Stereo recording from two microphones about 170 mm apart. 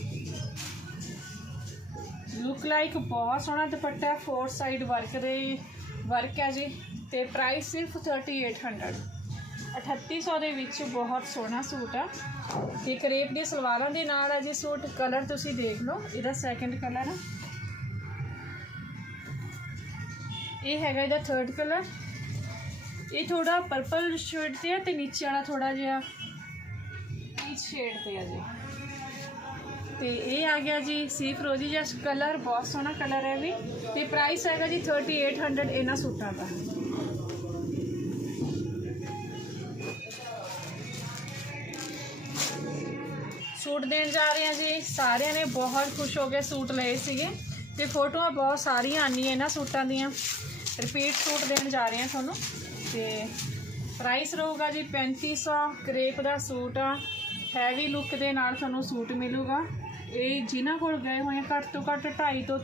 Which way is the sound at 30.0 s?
15° left (ahead or behind).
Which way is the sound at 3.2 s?
15° left (ahead or behind).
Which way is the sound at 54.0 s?
10° left (ahead or behind).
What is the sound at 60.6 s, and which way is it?
Speech, 15° left (ahead or behind).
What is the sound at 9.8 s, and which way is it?
Speech, centre (ahead or behind).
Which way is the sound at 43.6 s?
15° left (ahead or behind).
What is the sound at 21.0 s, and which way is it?
A woman's voice, 15° left (ahead or behind).